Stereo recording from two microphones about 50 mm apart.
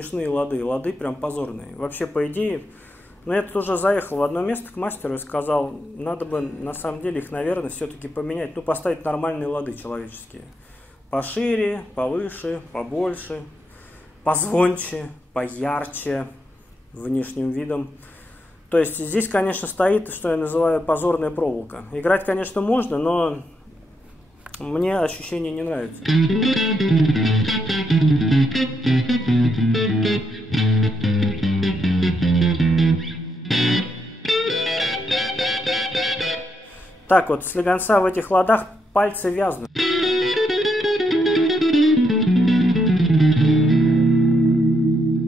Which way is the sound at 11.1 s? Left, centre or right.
Left.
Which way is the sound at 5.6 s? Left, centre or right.
Left.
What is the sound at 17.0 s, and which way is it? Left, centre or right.
Speech, left.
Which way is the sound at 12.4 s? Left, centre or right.
Centre.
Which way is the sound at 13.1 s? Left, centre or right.
Left.